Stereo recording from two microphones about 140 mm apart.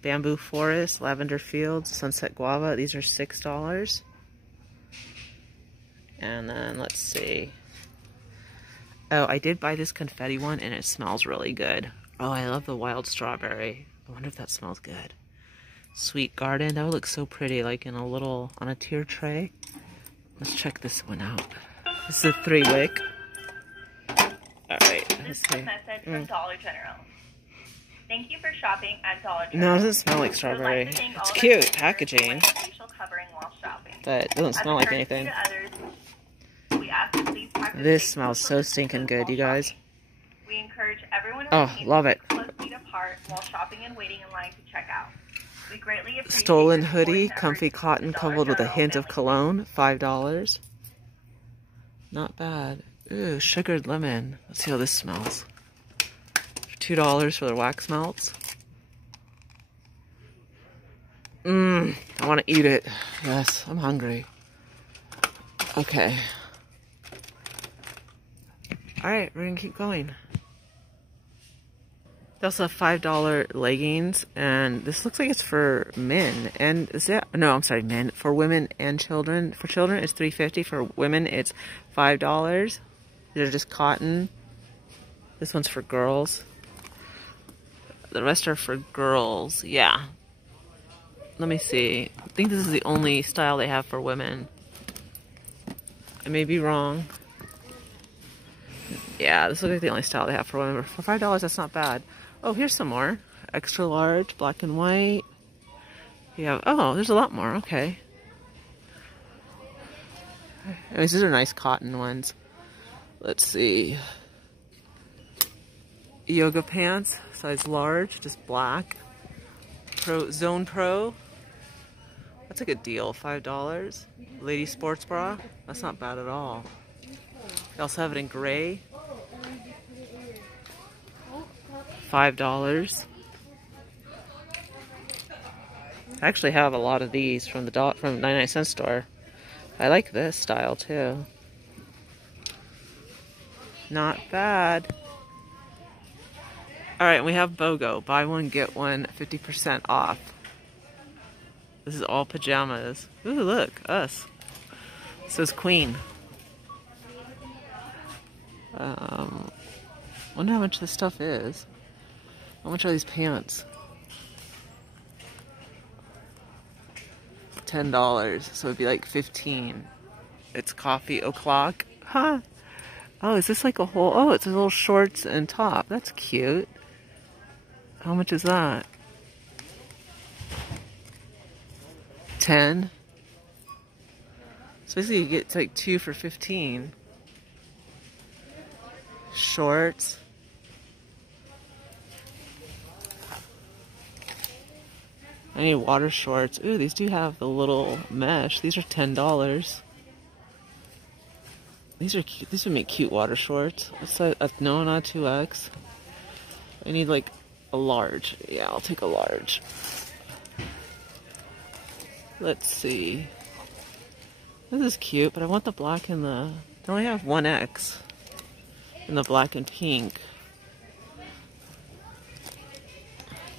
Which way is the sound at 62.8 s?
30° right (ahead or behind).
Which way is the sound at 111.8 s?
25° right (ahead or behind).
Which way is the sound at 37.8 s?
20° right (ahead or behind).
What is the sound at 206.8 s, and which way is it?
Speech, 50° right (ahead or behind).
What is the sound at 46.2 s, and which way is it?
Speech, 15° right (ahead or behind).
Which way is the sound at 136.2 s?
15° right (ahead or behind).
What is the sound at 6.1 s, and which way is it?
Speech, 30° right (ahead or behind).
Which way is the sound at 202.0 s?
45° right (ahead or behind).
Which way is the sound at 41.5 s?
25° right (ahead or behind).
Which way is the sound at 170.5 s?
5° right (ahead or behind).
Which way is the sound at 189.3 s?
30° right (ahead or behind).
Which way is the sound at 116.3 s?
20° right (ahead or behind).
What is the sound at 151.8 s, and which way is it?
Speech, centre (ahead or behind).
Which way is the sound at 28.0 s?
10° right (ahead or behind).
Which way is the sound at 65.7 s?
35° right (ahead or behind).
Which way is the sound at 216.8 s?
10° right (ahead or behind).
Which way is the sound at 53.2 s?
20° right (ahead or behind).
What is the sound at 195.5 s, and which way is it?
Speech, 50° right (ahead or behind).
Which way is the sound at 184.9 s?
25° right (ahead or behind).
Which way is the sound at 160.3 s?
40° right (ahead or behind).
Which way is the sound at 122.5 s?
Centre (ahead or behind).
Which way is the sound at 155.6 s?
15° right (ahead or behind).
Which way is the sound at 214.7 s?
45° right (ahead or behind).